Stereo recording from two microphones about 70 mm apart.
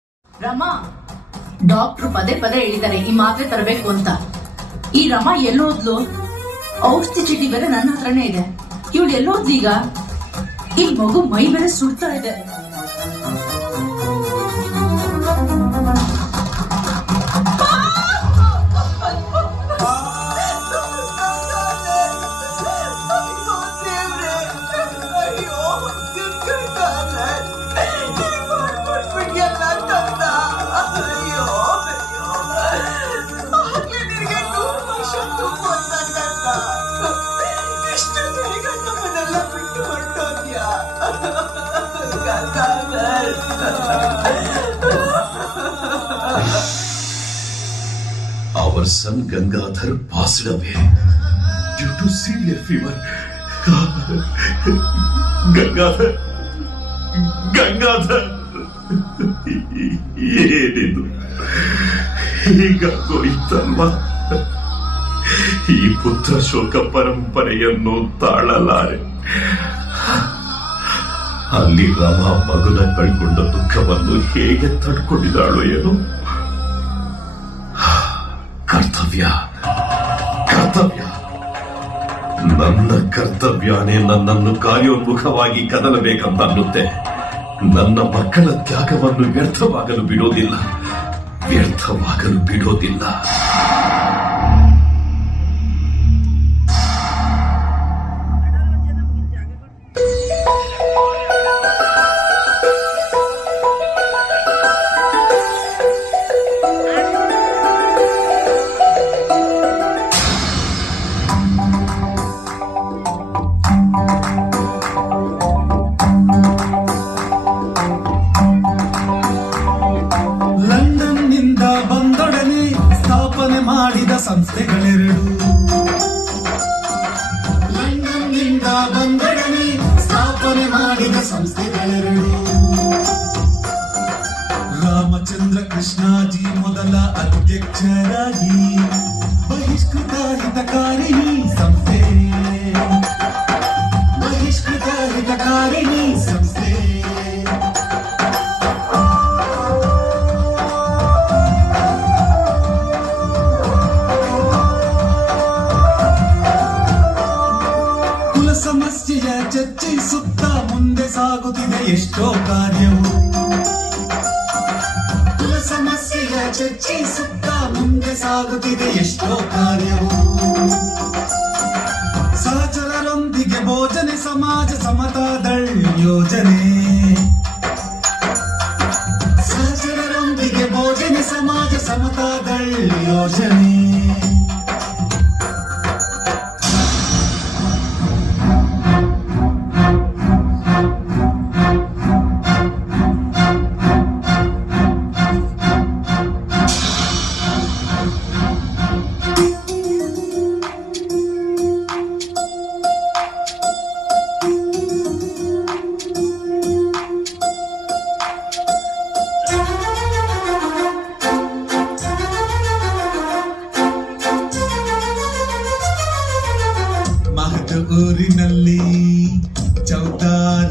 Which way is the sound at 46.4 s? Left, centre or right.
Centre.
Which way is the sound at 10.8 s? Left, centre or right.
Right.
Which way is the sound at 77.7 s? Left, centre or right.
Right.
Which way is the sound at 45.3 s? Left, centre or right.
Centre.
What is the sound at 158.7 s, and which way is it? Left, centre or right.
Music, centre.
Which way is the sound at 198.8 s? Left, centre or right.
Right.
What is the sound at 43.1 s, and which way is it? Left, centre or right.
Music, centre.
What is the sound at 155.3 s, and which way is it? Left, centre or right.
Music, right.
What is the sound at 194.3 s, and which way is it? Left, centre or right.
Music, centre.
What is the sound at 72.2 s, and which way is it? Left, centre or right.
A man's voice, right.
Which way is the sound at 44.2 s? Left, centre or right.
Right.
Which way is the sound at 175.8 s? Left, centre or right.
Right.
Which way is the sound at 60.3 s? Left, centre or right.
Right.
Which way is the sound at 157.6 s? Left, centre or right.
Right.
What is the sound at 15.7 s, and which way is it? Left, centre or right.
Music, right.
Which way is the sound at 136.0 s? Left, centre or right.
Centre.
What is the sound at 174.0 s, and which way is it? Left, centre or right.
Music, centre.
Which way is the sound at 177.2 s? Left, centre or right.
Centre.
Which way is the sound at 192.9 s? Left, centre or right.
Right.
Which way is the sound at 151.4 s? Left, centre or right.
Right.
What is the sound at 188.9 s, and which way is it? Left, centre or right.
Music, centre.